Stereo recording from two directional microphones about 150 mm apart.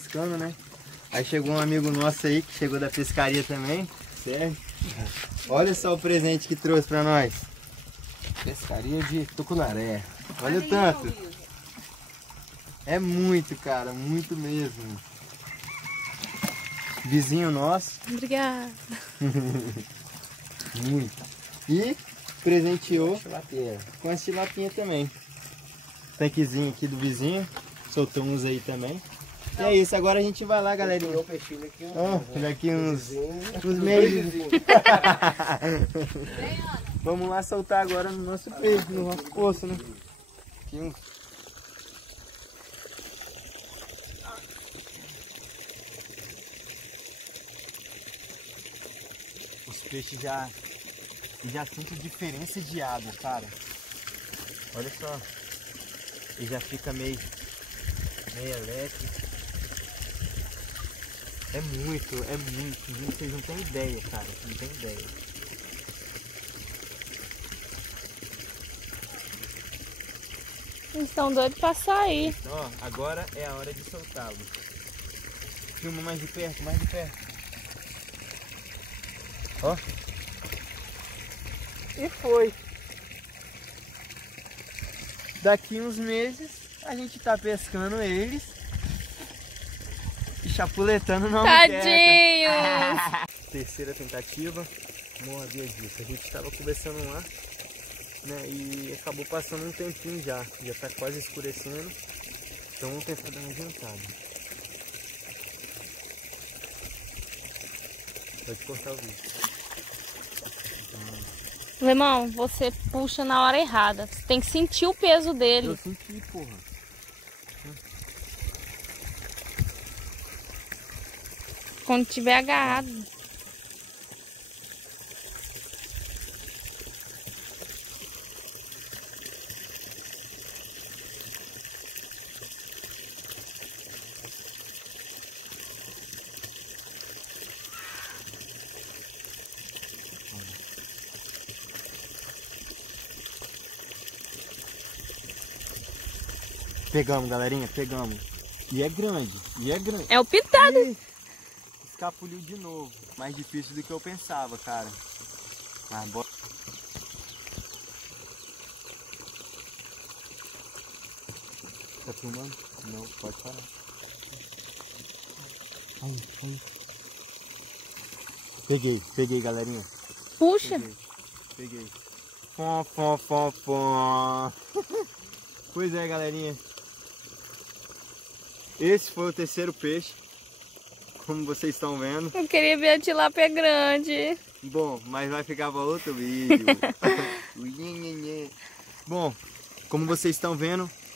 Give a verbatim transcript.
Pescando, né? Aí chegou um amigo nosso aí, que chegou da pescaria também, certo? Olha só o presente que trouxe pra nós. Pescaria de Tucunaré. Olha o tanto. É muito, cara, muito mesmo. Vizinho nosso. Obrigada. Muito. E presenteou com a tilapinha também. Tanquezinho aqui do vizinho. Soltou uns aí também. E é isso, agora a gente vai lá, galera. Eu peixinho aqui, oh, aqui uns, uns meses. Vamos lá soltar agora no nosso peixe, no nosso poço, né? Aqui uns. Os peixes já, já sentem diferença de água, cara. Olha só. E já fica meio, meio elétrico. É muito, é muito, vocês não tem ideia, cara, não tem ideia. Eles estão doidos pra sair. Então, ó, agora é a hora de soltá-los. Filma mais de perto, mais de perto. Ó. E foi. Daqui uns meses a gente tá pescando eles. Chapuletando não. Tadinho! Ah, terceira tentativa, mordeu disso. A gente estava conversando lá, né? E acabou passando um tempinho já. Já está quase escurecendo. Então vamos tentar dar uma adiantada. Pode cortar o vídeo. Lemão, você puxa na hora errada. Você tem que sentir o peso dele. Eu senti, porra. Quando tiver agarrado. Pegamos, galerinha, pegamos. E é grande, e é grande. É o pitado. E... escapuliu de novo. Mais difícil do que eu pensava, cara. Ah, bora. Tá filmando? Não, pode parar. Aí, aí. Peguei, peguei, galerinha. Puxa. Peguei, peguei. Fom, fom, fom, fom. Pois é, galerinha. Esse foi o terceiro peixe. Como vocês estão vendo. Eu queria ver a tilápia grande. Bom, mas vai ficar para outro vídeo. Bom, como vocês estão vendo,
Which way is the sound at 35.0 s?
15° right (ahead or behind).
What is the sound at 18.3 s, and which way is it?
Speech, centre (ahead or behind).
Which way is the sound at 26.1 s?
10° right (ahead or behind).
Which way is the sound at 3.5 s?
10° left (ahead or behind).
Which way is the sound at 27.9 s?
50° right (ahead or behind).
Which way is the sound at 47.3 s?
45° left (ahead or behind).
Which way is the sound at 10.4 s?
10° right (ahead or behind).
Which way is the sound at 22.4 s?
45° right (ahead or behind).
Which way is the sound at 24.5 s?
45° right (ahead or behind).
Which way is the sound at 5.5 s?
40° right (ahead or behind).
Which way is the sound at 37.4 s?
15° left (ahead or behind).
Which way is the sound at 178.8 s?
10° right (ahead or behind).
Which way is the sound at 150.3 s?
10° right (ahead or behind).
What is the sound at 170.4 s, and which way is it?
Speech, 10° left (ahead or behind).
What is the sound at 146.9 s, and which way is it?
Speech, 25° right (ahead or behind).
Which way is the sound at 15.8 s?
50° left (ahead or behind).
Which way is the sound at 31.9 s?
5° left (ahead or behind).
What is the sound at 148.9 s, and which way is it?
Speech, 35° right (ahead or behind).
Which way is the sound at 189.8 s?
5° right (ahead or behind).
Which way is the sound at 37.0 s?
5° left (ahead or behind).